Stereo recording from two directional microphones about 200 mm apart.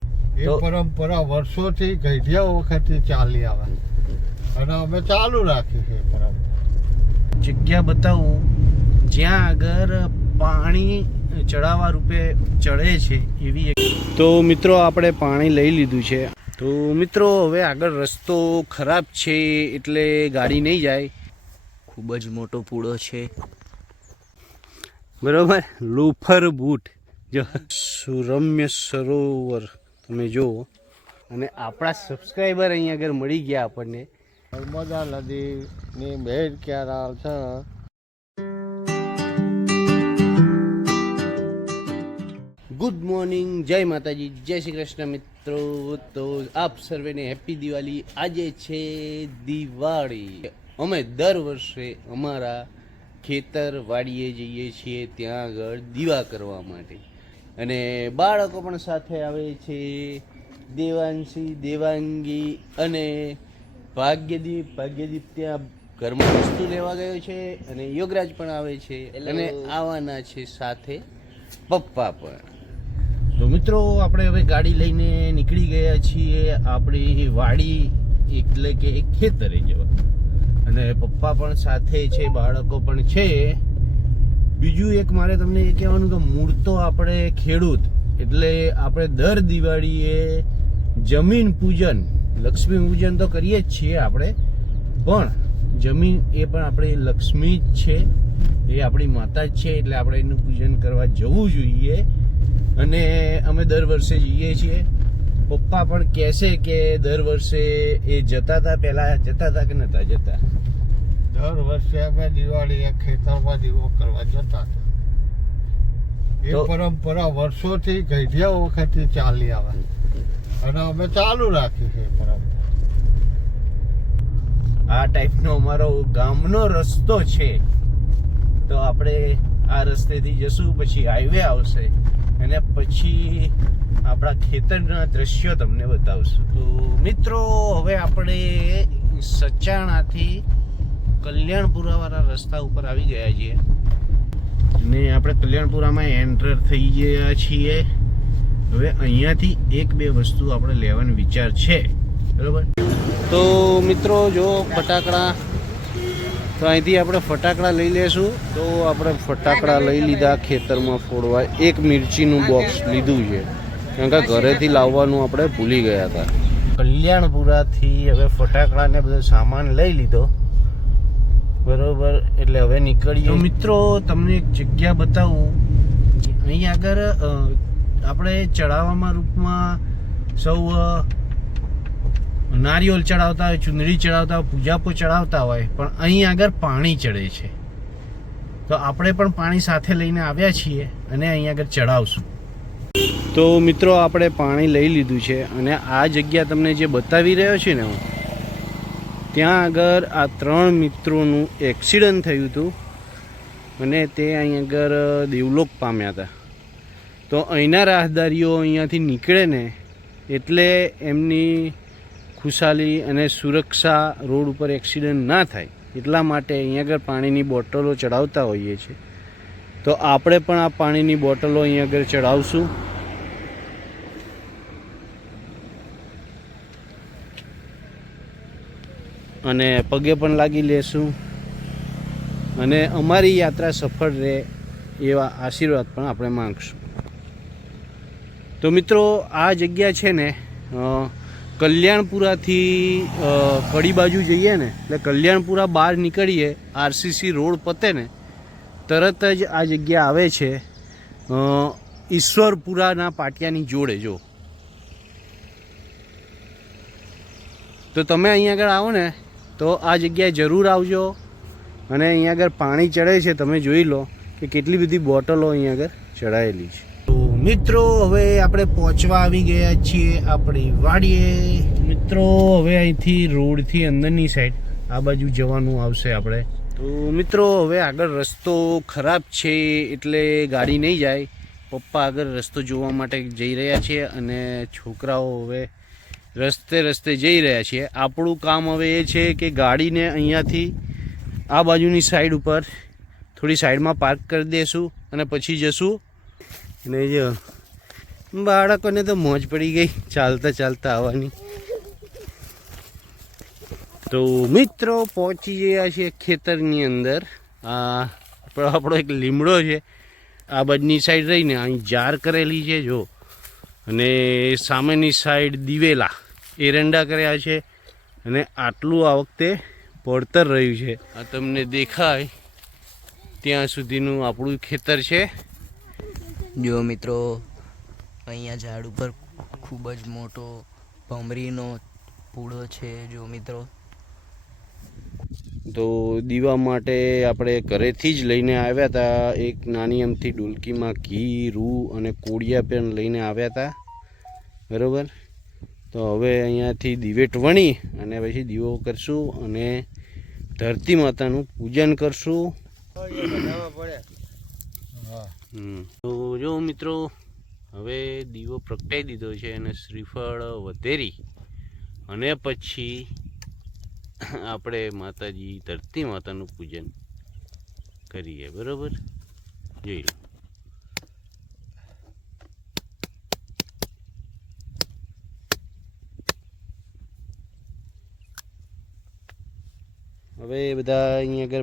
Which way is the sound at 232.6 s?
5° right (ahead or behind).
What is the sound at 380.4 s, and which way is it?
Speech, centre (ahead or behind).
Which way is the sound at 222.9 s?
35° left (ahead or behind).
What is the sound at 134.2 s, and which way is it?
Speech, 25° left (ahead or behind).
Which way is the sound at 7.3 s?
5° right (ahead or behind).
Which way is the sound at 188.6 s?
5° right (ahead or behind).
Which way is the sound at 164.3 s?
5° right (ahead or behind).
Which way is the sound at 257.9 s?
10° right (ahead or behind).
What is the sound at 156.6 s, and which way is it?
Speech, 5° right (ahead or behind).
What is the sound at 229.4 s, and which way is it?
Speech, 10° right (ahead or behind).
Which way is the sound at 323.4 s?
Centre (ahead or behind).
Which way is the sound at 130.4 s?
25° left (ahead or behind).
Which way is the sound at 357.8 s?
5° right (ahead or behind).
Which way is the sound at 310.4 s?
5° right (ahead or behind).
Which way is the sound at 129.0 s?
20° left (ahead or behind).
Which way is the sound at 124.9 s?
20° left (ahead or behind).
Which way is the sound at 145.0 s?
10° right (ahead or behind).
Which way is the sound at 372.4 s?
Centre (ahead or behind).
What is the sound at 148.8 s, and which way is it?
Speech, 5° right (ahead or behind).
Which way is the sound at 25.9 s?
25° right (ahead or behind).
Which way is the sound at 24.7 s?
10° right (ahead or behind).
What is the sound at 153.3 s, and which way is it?
Speech, centre (ahead or behind).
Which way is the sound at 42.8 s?
Centre (ahead or behind).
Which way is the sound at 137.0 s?
5° right (ahead or behind).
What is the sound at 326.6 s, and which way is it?
Speech, 5° right (ahead or behind).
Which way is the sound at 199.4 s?
10° right (ahead or behind).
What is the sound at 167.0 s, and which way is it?
Speech, 20° left (ahead or behind).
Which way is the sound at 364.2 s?
Centre (ahead or behind).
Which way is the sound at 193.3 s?
5° right (ahead or behind).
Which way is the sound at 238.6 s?
5° right (ahead or behind).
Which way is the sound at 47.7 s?
Centre (ahead or behind).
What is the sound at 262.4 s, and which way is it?
Speech, 15° right (ahead or behind).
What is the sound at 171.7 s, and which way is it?
Speech, 10° left (ahead or behind).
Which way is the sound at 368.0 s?
5° right (ahead or behind).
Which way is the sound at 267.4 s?
5° left (ahead or behind).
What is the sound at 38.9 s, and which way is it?
Music, centre (ahead or behind).